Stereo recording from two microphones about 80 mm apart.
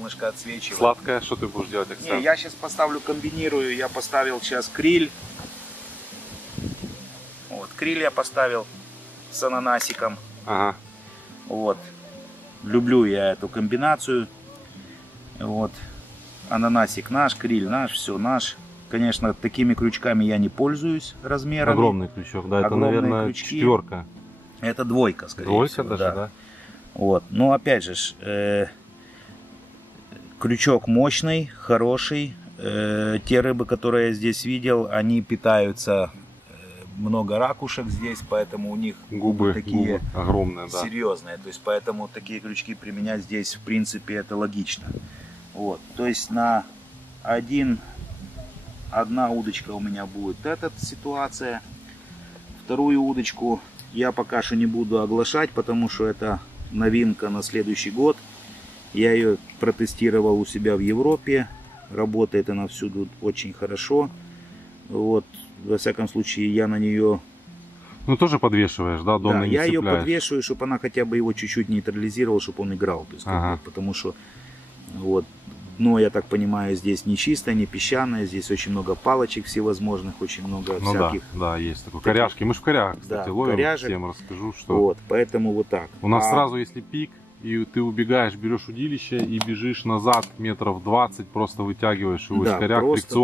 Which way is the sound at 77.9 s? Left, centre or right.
Centre.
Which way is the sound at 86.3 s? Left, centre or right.
Left.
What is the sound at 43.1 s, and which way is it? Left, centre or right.
Speech, centre.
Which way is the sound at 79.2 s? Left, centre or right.
Centre.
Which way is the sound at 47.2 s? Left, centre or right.
Centre.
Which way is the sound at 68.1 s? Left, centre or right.
Left.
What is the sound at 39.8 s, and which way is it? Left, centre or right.
Speech, centre.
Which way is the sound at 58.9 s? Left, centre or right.
Centre.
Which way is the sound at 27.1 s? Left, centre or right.
Centre.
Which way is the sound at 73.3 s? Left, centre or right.
Left.